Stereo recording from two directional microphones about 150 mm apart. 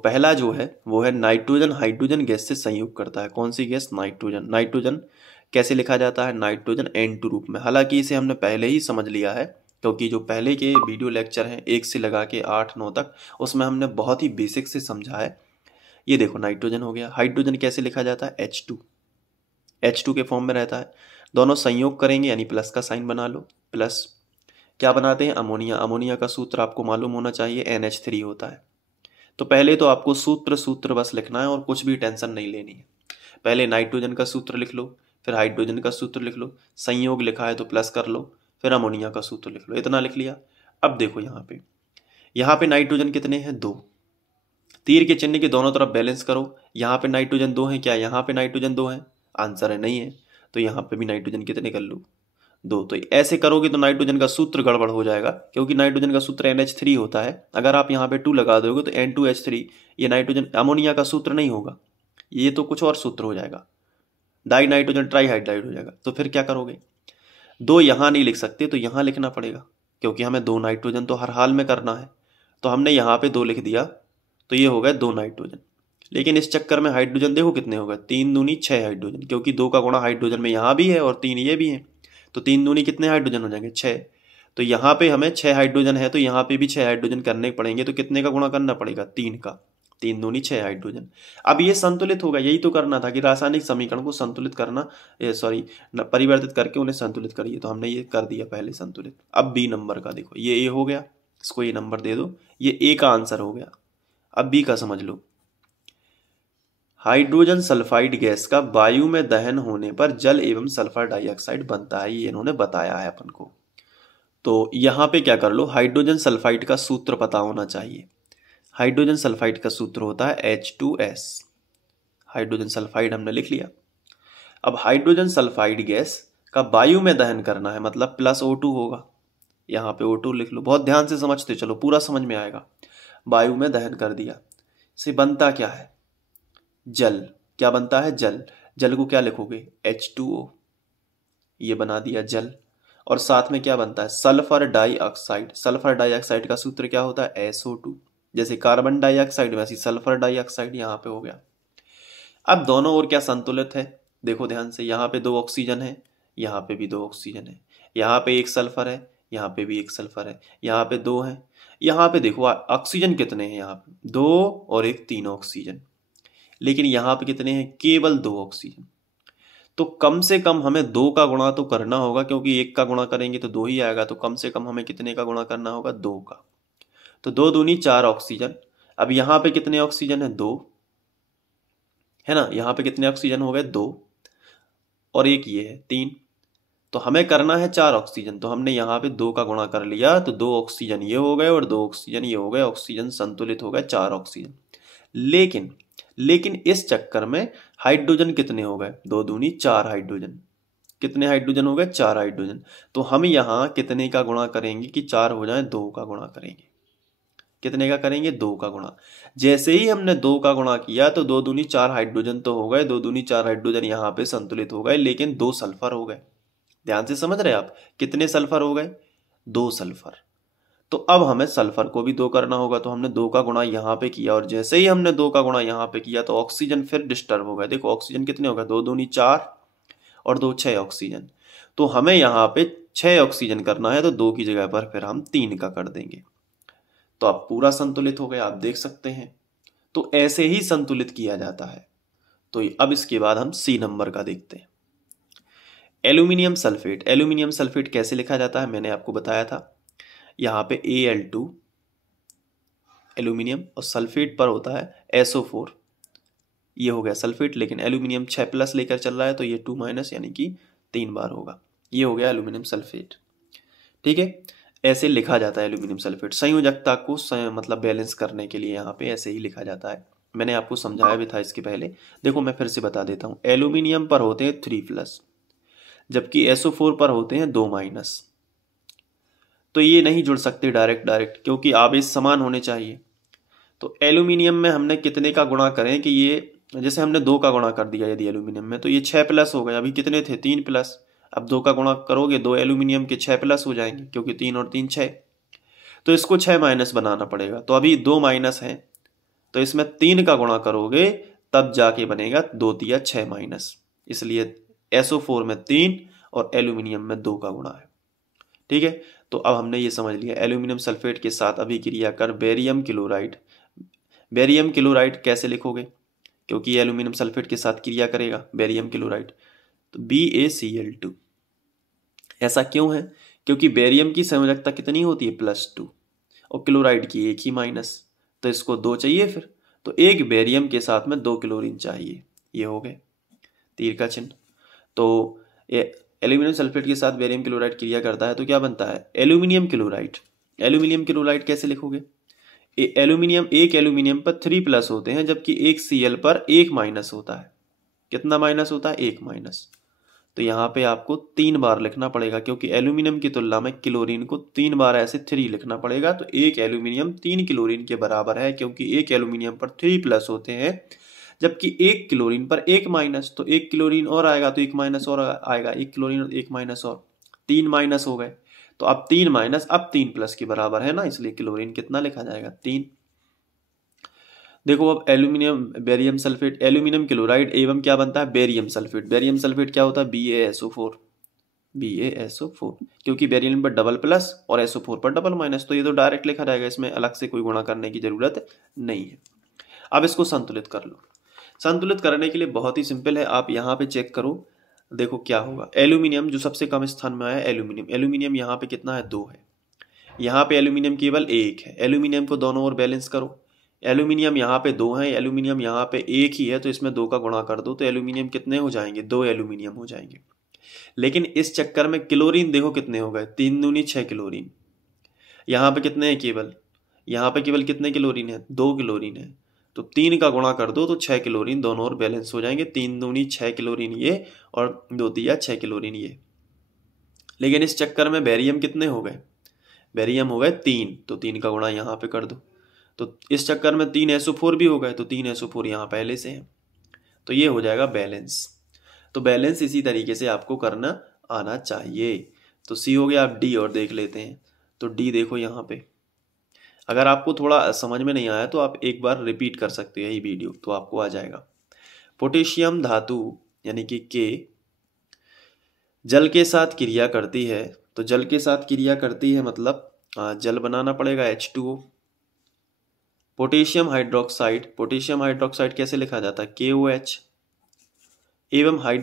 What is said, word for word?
पहला जो है वो है नाइट्रोजन हाइड्रोजन गैस से संयोग करता है। कौन सी गैस? नाइट्रोजन। नाइट्रोजन कैसे लिखा जाता है? नाइट्रोजन एन टू रूप में। हालांकि इसे हमने पहले ही समझ लिया है, क्योंकि जो पहले के वीडियो लेक्चर हैं एक से लगा के आठ नौ तक, उसमें हमने बहुत ही बेसिक से समझा है। ये देखो नाइट्रोजन हो गया। हाइड्रोजन कैसे लिखा जाता है? H two. एच टू के फॉर्म में रहता है। दोनों संयोग करेंगे यानी प्लस का साइन बना लो, प्लस क्या बनाते हैं? अमोनिया। अमोनिया का सूत्र आपको मालूम होना चाहिए, एन एच थ्री होता है। तो पहले तो आपको सूत्र सूत्र बस लिखना है और कुछ भी टेंशन नहीं लेनी है। पहले नाइट्रोजन का सूत्र लिख लो, फिर हाइड्रोजन का सूत्र लिख लो, संयोग लिखा है तो प्लस कर लो, फिर अमोनिया का सूत्र लिख लो। इतना लिख लिया। अब देखो यहाँ पे यहाँ पे नाइट्रोजन कितने हैं? दो। तीर के चिन्ह के दोनों तरफ बैलेंस करो। यहाँ पे नाइट्रोजन दो है, क्या यहाँ पे नाइट्रोजन दो है? आंसर है नहीं है। तो यहाँ पे भी नाइट्रोजन कितने कर लो? दो। तो ऐसे करोगे तो नाइट्रोजन का सूत्र गड़बड़ हो जाएगा, क्योंकि नाइट्रोजन का सूत्र एन एच थ्री होता है। अगर आप यहाँ पे टू लगा दोगे तो एन टू एच थ्री, ये नाइट्रोजन अमोनिया का सूत्र नहीं होगा, ये तो कुछ और सूत्र हो जाएगा, डाई नाइट्रोजन ट्राईहाइड्राइड हो जाएगा। तो फिर क्या करोगे? दो यहाँ नहीं लिख सकते तो यहाँ लिखना पड़ेगा, क्योंकि हमें दो नाइट्रोजन तो हर हाल में करना है। तो हमने यहाँ पे दो लिख दिया, तो ये हो गए दो नाइट्रोजन। लेकिन इस चक्कर में हाइड्रोजन देखो कितने हो गए? तीन दूनी छः हाइड्रोजन, क्योंकि दो का गुणा हाइड्रोजन में यहाँ भी है और तीन ये भी है। तो तीन दूनी कितने हाइड्रोजन हो जाएंगे? छः। तो यहाँ पे हमें छः हाइड्रोजन है, तो यहाँ पे भी छः हाइड्रोजन करने पड़ेंगे। तो कितने का गुणा करना पड़ेगा? तीन का। तीन दूनी छः हाइड्रोजन। अब ये संतुलित होगा, यही तो करना था कि रासायनिक समीकरण को संतुलित करना, सॉरी परिवर्तित करके उन्हें संतुलित करिए। तो हमने ये कर दिया पहले संतुलित। अब बी नंबर का देखो, ये ए हो गया, इसको ये नंबर दे दो, ये ए का आंसर हो गया। अब बी का समझ लो। हाइड्रोजन सल्फाइड गैस का वायु में दहन होने पर जल एवं सल्फर डाइऑक्साइड बनता है, ये इन्होंने बताया है अपन को। तो यहाँ पे क्या कर लो, हाइड्रोजन सल्फाइड का सूत्र पता होना चाहिए। हाइड्रोजन सल्फाइड का सूत्र होता है H two S. Hydrogen sulphide हमने लिख लिया। अब हाइड्रोजन सल्फाइड गैस का वायु में दहन करना है, मतलब प्लस ओ टू होगा। यहाँ पे ओ टू लिख लो, बहुत ध्यान से समझते चलो, पूरा समझ में आएगा। वायु में दहन कर दिया, से बनता क्या है? जल। क्या बनता है? जल। जल को क्या लिखोगे? H two O. ये बना दिया जल। और साथ में क्या बनता है? Sulphur dioxide. सल्फर डाइऑक्साइड का सूत्र क्या होता है? S O two. जैसे कार्बन डाइऑक्साइड वैसे सल्फर डाइऑक्साइड यहाँ पे हो गया। अब दोनों ओर क्या संतुलित है? देखो ध्यान से, यहाँ पे दो ऑक्सीजन है, यहाँ पे भी दो ऑक्सीजन है, यहाँ पे एक सल्फर है, यहाँ पे भी एक सल्फर है, यहाँ पे दो है। यहाँ पे देखो ऑक्सीजन कितने हैं? यहाँ पे दो और एक, तीन ऑक्सीजन। लेकिन यहाँ पे कितने हैं? केवल दो ऑक्सीजन। तो कम से कम हमें दो का गुणा तो करना होगा, क्योंकि एक का गुणा करेंगे तो दो ही आएगा। तो कम से कम हमें कितने का गुणा करना होगा? दो का। तो दो दूनी चार ऑक्सीजन। अब यहाँ पे कितने ऑक्सीजन है? दो है ना। यहाँ पे कितने ऑक्सीजन हो गए? दो और एक ये है, तीन। तो हमें करना है चार ऑक्सीजन, तो हमने यहाँ पे दो का गुणा कर लिया, तो दो ऑक्सीजन ये हो गए और दो ऑक्सीजन ये हो गए। ऑक्सीजन संतुलित हो गए, चार ऑक्सीजन। लेकिन लेकिन इस चक्कर में हाइड्रोजन कितने हो गए? दो दूनी चार हाइड्रोजन। कितने हाइड्रोजन हो गए? चार हाइड्रोजन। तो हम यहाँ कितने का गुणा करेंगे कि चार हो जाए? दो का गुणा करेंगे। कितने का करेंगे? दो का गुणा। जैसे ही हमने दो का गुणा किया तो दो दूनी चार हाइड्रोजन तो हो गए, दो दूनी चार हाइड्रोजन यहाँ पे संतुलित हो गए, लेकिन दो सल्फर हो गए। ध्यान से समझ रहे आप, कितने सल्फर हो गए? दो सल्फर। तो अब हमें सल्फर को भी दो करना होगा, तो हमने दो का गुणा यहाँ पे किया, और जैसे ही हमने दो का गुणा यहाँ पे किया तो ऑक्सीजन फिर डिस्टर्ब हो गए। देखो ऑक्सीजन कितने हो गए? दो दूनी चार और दो छह ऑक्सीजन। तो हमें यहाँ पे छह ऑक्सीजन करना है, तो दो की जगह पर फिर हम तीन का कर देंगे। तो अब पूरा संतुलित हो गया, आप देख सकते हैं। तो ऐसे ही संतुलित किया जाता है। तो अब इसके बाद हम सी नंबर का देखते हैं। Aluminium sulphate. एल्यूमिनियम सल्फेट कैसे लिखा जाता है मैंने आपको बताया था। यहाँ पे ए एल टू एल्यूमिनियम और सल्फेट पर होता है एस ओ फोर। ये हो गया सल्फेट, लेकिन एल्यूमिनियम छः प्लस लेकर चल रहा है तो ये टू माइनस यानी कि तीन बार होगा। ये हो गया एल्यूमिनियम सल्फेट। ठीक है, ऐसे लिखा जाता है एल्यूमिनियम सल्फेट। संयोजकता को मतलब बैलेंस करने के लिए यहाँ पे ऐसे ही लिखा जाता है। मैंने आपको समझाया भी था इसके पहले, देखो मैं फिर से बता देता हूँ। एल्यूमिनियम पर होते हैं थ्री प्लस, जबकि एस ओ फोर पर होते हैं दो माइनस। तो ये नहीं जुड़ सकते डायरेक्ट डायरेक्ट क्योंकि आवेश समान होने चाहिए। तो एल्यूमिनियम में हमने कितने का गुणा करें कि ये, जैसे हमने दो का गुणा कर दिया यदि एल्यूमिनियम में, तो ये छः प्लस हो गया। अभी कितने थे? तीन प्लस। अब दो का गुणा करोगे दो एल्यूमिनियम के छः प्लस हो जाएंगे क्योंकि तीन और तीन छः। तो इसको छः माइनस बनाना पड़ेगा। तो अभी दो माइनस है तो इसमें तीन का गुणा करोगे तब जाके बनेगा दो तिया छः माइनस। इसलिए एस ओ फोर में तीन और एल्यूमिनियम में दो का गुणा है। ठीक है, तो अब हमने ये समझ लिया एल्यूमिनियम सल्फेट के साथ अभिक्रिया कर बेरियम क्लोराइड। बेरियम क्लोराइड कैसे लिखोगे? क्योंकि एल्यूमिनियम सल्फेट के साथ क्रिया करेगा बेरियम क्लोराइड, तो बी ए सी एल टू। ऐसा क्यों है? क्योंकि बेरियम की संयोजकता कितनी होती है? प्लस टू, और क्लोराइड की एक ही माइनस, तो इसको दो चाहिए फिर। तो एक बेरियम के साथ में दो क्लोरीन चाहिए। ये हो गए तीर का चिन्ह। तो एल्यूमिनियम सल्फेट के साथ बेरियम क्लोराइड क्रिया करता है तो क्या बनता है? Aluminium chloride. एल्यूमिनियम क्लोराइड कैसे लिखोगे? एल्यूमिनियम एक एल्यूमिनियम पर थ्री प्लस होते हैं, जबकि एक सी एल पर एक माइनस होता है। कितना माइनस होता है? एक माइनस। तो यहाँ पे आपको तीन बार लिखना पड़ेगा क्योंकि एल्यूमिनियम की तुलना में क्लोरीन को तीन बार ऐसे थ्री लिखना पड़ेगा। तो एक एल्यूमिनियम तीन क्लोरीन के बराबर है क्योंकि एक एल्यूमिनियम पर थ्री प्लस होते हैं जबकि एक क्लोरीन पर एक माइनस। तो एक क्लोरीन और आएगा तो एक माइनस और आएगा, एक क्लोरीन और एक माइनस और तीन माइनस हो गए। तो अब तीन माइनस अब तीन प्लस के बराबर है ना, इसलिए क्लोरीन कितना लिखा जाएगा? तीन। देखो अब aluminium barium sulphate, aluminium chloride एवं क्या बनता है? Barium sulphate. बेरियम सल्फेट क्या होता है? B A S O four. B A S O four, क्योंकि बेरियम पर डबल प्लस और एस ओ फोर पर डबल माइनस, तो ये तो डायरेक्ट लिखा जाएगा, इसमें अलग से कोई गुणा करने की जरूरत नहीं है। अब इसको संतुलित कर लो। संतुलित करने के लिए बहुत ही सिंपल है, आप यहाँ पे चेक करो, देखो क्या होगा। एल्यूमिनियम जो सबसे कम स्थान में आया एल्यूमिनियम, एल्यूमिनियम यहाँ पे कितना है? दो है। यहाँ पे एल्यूमिनियम केवल एक है। एल्यूमिनियम को दोनों ओर बैलेंस करो। एल्यूमिनियम यहाँ पे दो है, एल्यूमिनियम यहाँ पे एक ही है, तो इसमें दो का गुणा कर दो तो एल्यूमिनियम कितने हो जाएंगे? दो एल्यूमिनियम हो जाएंगे। लेकिन इस चक्कर में क्लोरीन देखो कितने हो गए? तीन दूनी छह क्लोरीन। यहाँ पे कितने हैं? केवल यहाँ पे केवल कितने क्लोरीन है? दो क्लोरीन है। तो तीन का गुणा कर दो तो छह क्लोरीन दोनों ओर बैलेंस हो जाएंगे। तीन दूनी छह क्लोरीन ये और दो तिया छह क्लोरीन ये। लेकिन इस चक्कर में बेरियम कितने हो गए? बेरियम हो गए तीन, तो तीन का गुणा यहाँ पे कर दो। तो इस चक्कर में तीन एस ओ फोर भी हो गए, तो तीन एस ओ फोर यहाँ पहले से है, तो ये हो जाएगा बैलेंस। तो बैलेंस इसी तरीके से आपको करना आना चाहिए। तो सी हो गया। आप डी और देख लेते हैं। तो डी देखो यहाँ पे, अगर आपको थोड़ा समझ में नहीं आया तो आप एक बार रिपीट कर सकते हैं ये वीडियो, तो आपको आ जाएगा। पोटेशियम धातु यानी कि के जल के साथ क्रिया करती है, तो जल के साथ क्रिया करती है मतलब आ, जल बनाना पड़ेगा H two O. Potassium hydroxide, potassium hydroxide कैसे लिखा जाता है? के ओ एच। एवं हाइड्रो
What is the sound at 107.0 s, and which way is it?
Speech, 10° right (ahead or behind).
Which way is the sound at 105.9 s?
5° right (ahead or behind).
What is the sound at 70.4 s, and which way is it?
Speech, centre (ahead or behind).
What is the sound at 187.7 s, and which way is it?
Speech, 5° right (ahead or behind).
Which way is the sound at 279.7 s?
15° right (ahead or behind).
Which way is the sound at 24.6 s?
20° right (ahead or behind).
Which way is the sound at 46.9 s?
Centre (ahead or behind).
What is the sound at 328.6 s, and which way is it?
Speech, 15° right (ahead or behind).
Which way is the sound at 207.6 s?
10° right (ahead or behind).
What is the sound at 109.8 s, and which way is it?
Speech, 10° right (ahead or behind).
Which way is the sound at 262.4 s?
35° right (ahead or behind).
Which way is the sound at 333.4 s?
10° right (ahead or behind).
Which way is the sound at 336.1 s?
15° right (ahead or behind).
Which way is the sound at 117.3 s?
5° right (ahead or behind).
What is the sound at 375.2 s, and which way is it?
Speech, 15° right (ahead or behind).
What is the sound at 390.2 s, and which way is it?
Speech, 5° right (ahead or behind).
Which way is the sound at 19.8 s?
Centre (ahead or behind).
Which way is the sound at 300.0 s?
15° right (ahead or behind).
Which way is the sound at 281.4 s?
10° right (ahead or behind).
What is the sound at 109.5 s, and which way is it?
Speech, 20° right (ahead or behind).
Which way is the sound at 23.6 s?
Centre (ahead or behind).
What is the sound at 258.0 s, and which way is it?
Speech, centre (ahead or behind).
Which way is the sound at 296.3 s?
15° right (ahead or behind).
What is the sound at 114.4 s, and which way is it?
Speech, 10° right (ahead or behind).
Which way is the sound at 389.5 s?
10° right (ahead or behind).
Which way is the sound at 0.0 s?
10° right (ahead or behind).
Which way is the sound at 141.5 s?
15° right (ahead or behind).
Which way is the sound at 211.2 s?
5° right (ahead or behind).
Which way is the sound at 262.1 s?
20° right (ahead or behind).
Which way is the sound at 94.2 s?
10° right (ahead or behind).